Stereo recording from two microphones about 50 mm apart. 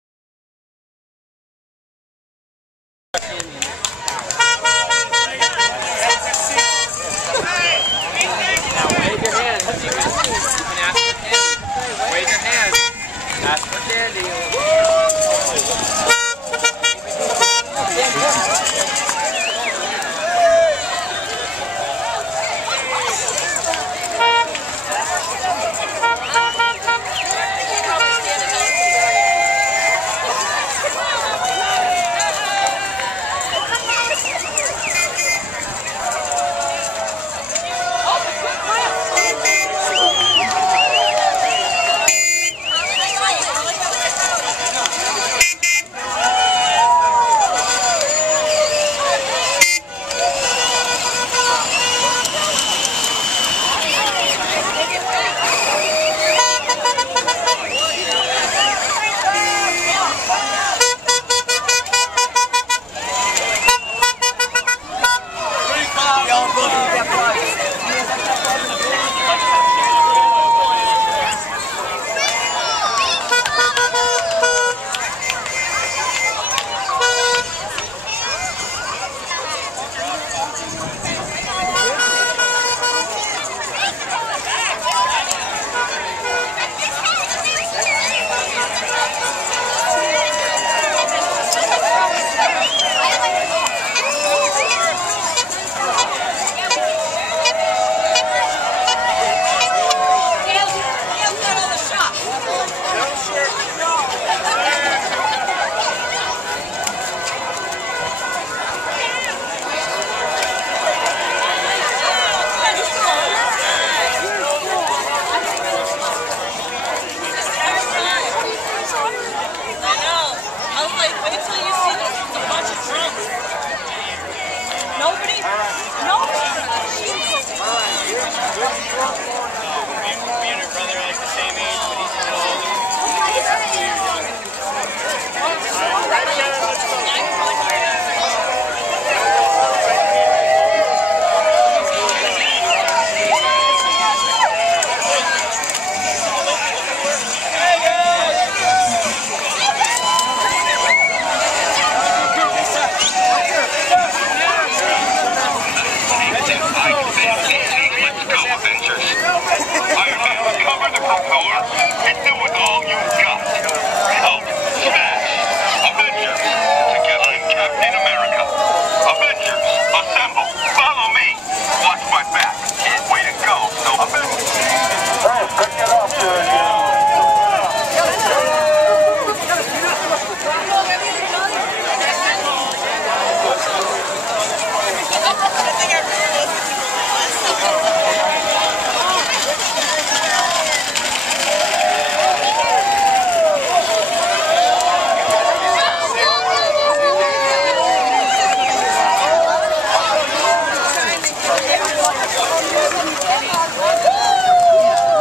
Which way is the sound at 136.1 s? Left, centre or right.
Centre.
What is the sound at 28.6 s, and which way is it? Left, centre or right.
Music, centre.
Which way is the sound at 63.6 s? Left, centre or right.
Centre.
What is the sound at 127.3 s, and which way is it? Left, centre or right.
Run, right.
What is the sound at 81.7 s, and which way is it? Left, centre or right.
Vehicle, left.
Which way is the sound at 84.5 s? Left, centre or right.
Right.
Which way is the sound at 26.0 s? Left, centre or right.
Left.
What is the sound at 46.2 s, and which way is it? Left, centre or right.
Run, right.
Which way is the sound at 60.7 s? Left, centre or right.
Centre.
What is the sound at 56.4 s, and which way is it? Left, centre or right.
Vehicle, centre.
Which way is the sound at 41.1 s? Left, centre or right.
Right.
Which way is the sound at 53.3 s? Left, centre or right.
Centre.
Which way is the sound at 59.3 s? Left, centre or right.
Left.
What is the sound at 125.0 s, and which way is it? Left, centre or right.
Run, left.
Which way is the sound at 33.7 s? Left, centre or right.
Left.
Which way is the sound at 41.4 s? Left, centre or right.
Centre.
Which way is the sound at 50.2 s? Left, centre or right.
Centre.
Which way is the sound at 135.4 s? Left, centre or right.
Left.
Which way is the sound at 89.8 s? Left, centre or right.
Right.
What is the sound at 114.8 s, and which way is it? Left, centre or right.
Run, left.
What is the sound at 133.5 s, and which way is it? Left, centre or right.
Run, left.